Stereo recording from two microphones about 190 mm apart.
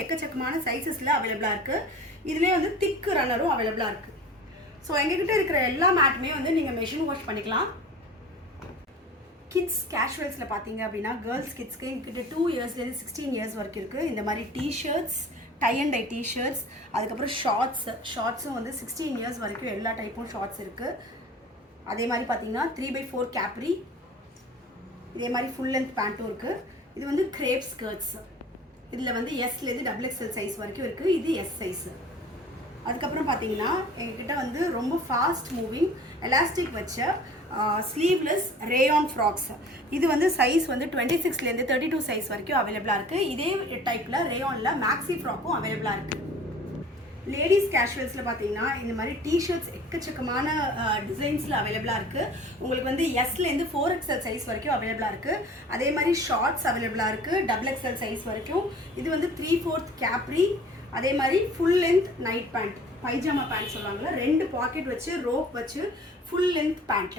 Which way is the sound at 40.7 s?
70° right (ahead or behind).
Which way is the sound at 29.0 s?
20° right (ahead or behind).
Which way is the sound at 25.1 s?
20° right (ahead or behind).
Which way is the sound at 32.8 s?
25° right (ahead or behind).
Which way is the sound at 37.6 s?
30° right (ahead or behind).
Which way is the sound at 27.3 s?
20° right (ahead or behind).